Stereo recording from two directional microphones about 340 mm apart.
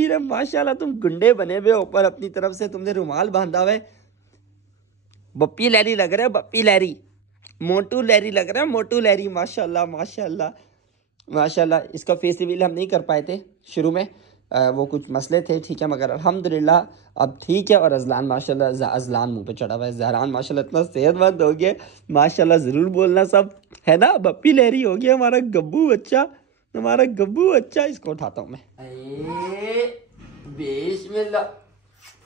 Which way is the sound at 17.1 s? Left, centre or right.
Centre.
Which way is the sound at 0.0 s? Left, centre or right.
Centre.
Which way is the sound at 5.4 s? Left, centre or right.
Centre.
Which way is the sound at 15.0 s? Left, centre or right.
Centre.